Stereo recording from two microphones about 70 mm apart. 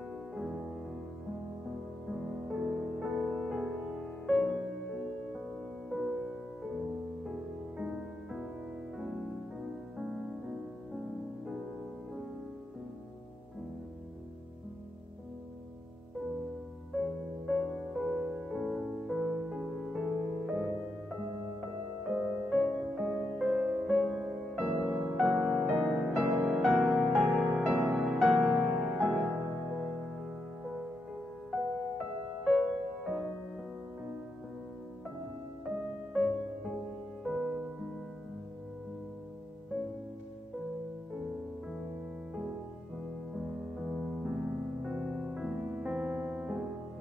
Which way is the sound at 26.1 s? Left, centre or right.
Centre.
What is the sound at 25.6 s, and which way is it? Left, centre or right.
Music, right.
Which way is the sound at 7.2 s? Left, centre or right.
Centre.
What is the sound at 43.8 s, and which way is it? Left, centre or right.
Music, centre.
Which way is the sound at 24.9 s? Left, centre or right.
Centre.